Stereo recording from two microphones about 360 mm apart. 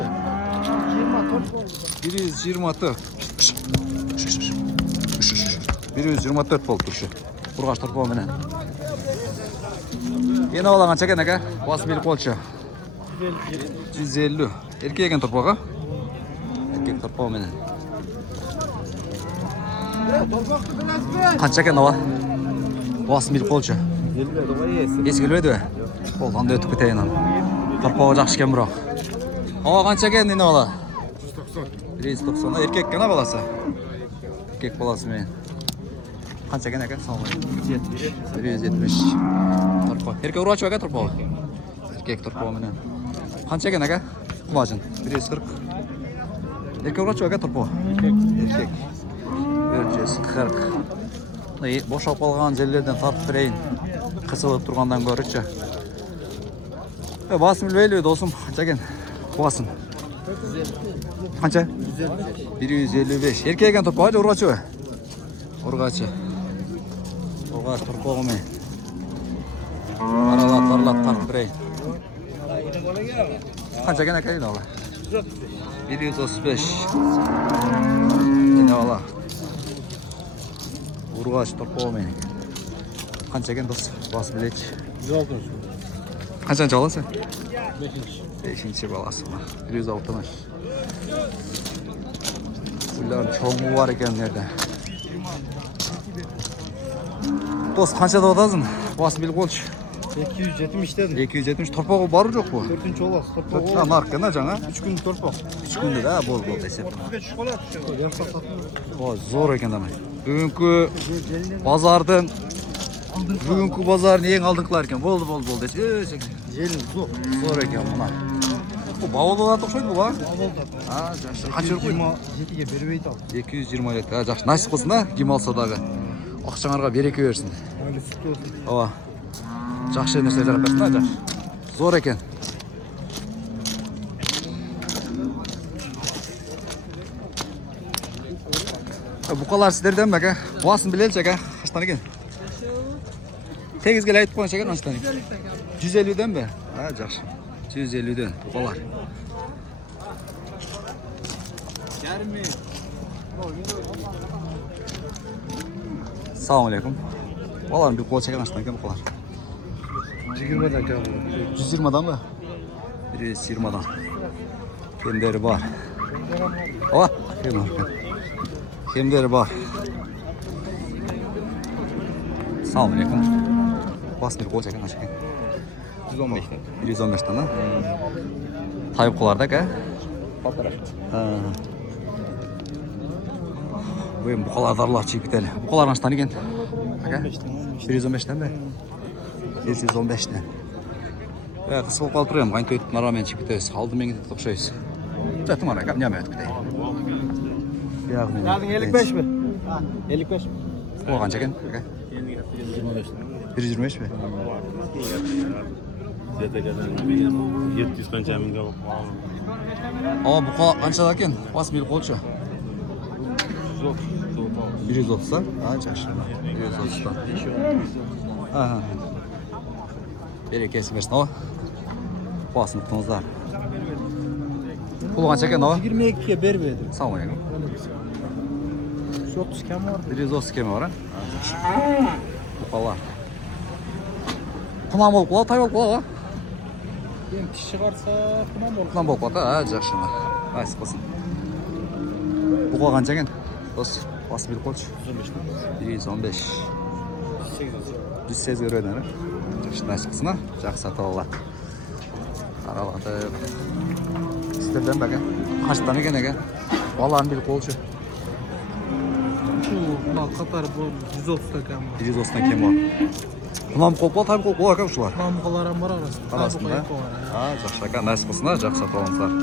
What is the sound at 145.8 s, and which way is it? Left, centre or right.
Speech, centre.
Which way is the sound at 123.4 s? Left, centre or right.
Centre.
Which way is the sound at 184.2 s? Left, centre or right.
Centre.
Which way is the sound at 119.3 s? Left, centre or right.
Centre.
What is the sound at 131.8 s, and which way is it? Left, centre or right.
Speech, centre.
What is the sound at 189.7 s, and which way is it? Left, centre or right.
Speech, centre.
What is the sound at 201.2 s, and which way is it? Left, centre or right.
A man's voice, centre.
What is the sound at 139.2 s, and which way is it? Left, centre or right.
Speech, centre.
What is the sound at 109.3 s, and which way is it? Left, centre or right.
Speech, centre.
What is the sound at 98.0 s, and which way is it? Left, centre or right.
Speech, centre.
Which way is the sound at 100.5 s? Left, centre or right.
Left.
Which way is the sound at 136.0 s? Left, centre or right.
Centre.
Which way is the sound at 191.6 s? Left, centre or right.
Centre.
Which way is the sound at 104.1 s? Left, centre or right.
Centre.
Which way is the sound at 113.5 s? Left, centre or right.
Centre.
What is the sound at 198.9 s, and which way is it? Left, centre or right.
Speech, centre.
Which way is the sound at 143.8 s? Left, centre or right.
Centre.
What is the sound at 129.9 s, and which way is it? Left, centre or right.
Speech, centre.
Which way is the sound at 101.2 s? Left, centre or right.
Centre.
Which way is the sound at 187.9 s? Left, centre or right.
Centre.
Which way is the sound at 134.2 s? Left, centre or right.
Centre.